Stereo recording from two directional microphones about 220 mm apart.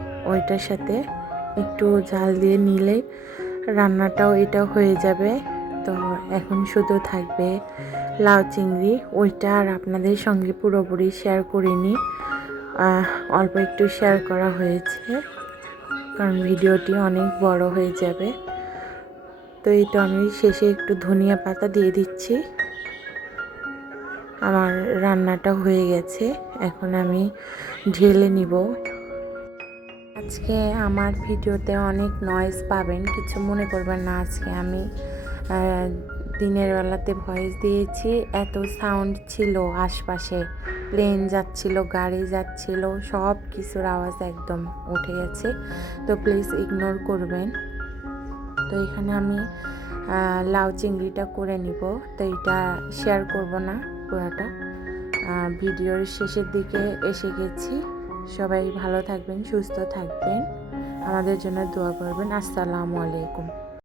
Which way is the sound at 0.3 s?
15° right (ahead or behind).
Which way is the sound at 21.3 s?
15° right (ahead or behind).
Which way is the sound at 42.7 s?
10° right (ahead or behind).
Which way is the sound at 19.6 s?
15° right (ahead or behind).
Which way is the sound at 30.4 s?
15° right (ahead or behind).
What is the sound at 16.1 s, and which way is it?
Speech, 10° right (ahead or behind).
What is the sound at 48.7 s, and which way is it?
A woman's voice, 20° right (ahead or behind).